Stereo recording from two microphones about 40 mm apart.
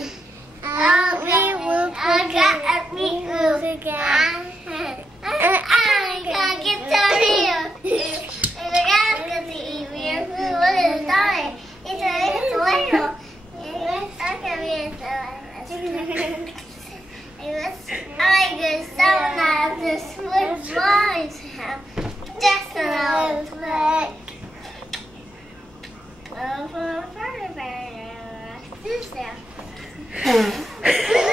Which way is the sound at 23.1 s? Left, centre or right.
Right.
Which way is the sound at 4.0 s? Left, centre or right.
Centre.